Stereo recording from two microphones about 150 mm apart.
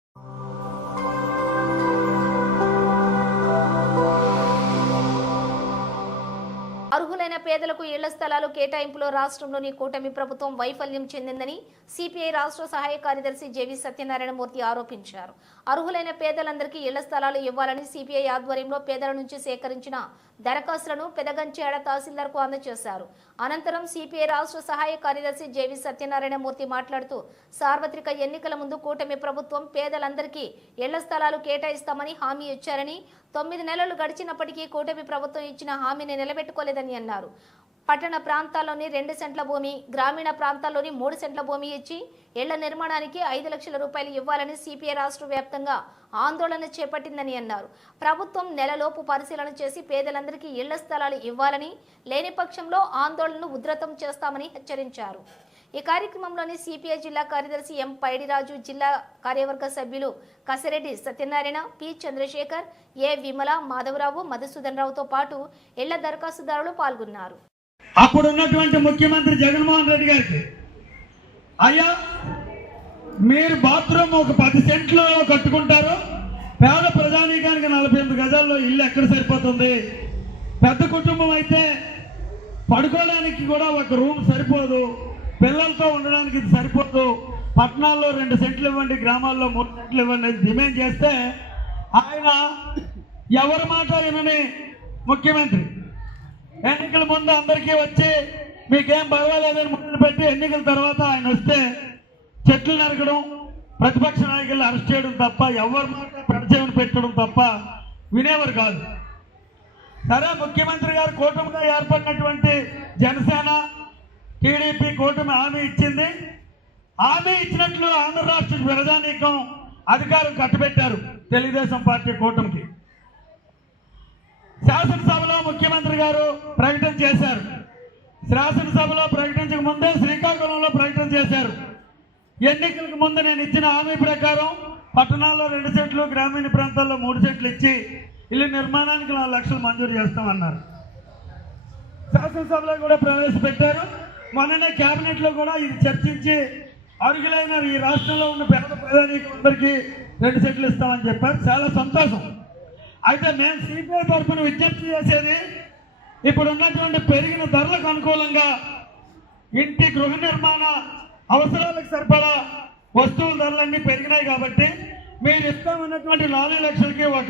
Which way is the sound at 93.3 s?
35° left (ahead or behind).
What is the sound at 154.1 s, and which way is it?
A man's voice, 25° left (ahead or behind).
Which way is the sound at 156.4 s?
25° left (ahead or behind).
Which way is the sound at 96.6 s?
25° left (ahead or behind).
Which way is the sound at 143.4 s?
35° left (ahead or behind).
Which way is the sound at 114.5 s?
30° left (ahead or behind).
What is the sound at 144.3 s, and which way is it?
A man's voice, 35° left (ahead or behind).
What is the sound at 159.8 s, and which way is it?
A man's voice, 40° left (ahead or behind).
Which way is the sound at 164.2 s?
35° left (ahead or behind).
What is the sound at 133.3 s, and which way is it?
A man's voice, 30° left (ahead or behind).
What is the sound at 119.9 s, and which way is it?
A man's voice, 30° left (ahead or behind).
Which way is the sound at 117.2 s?
30° left (ahead or behind).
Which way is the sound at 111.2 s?
25° left (ahead or behind).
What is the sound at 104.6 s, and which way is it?
A man's voice, 35° left (ahead or behind).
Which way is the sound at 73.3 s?
20° left (ahead or behind).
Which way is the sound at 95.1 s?
30° left (ahead or behind).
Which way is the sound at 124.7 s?
20° left (ahead or behind).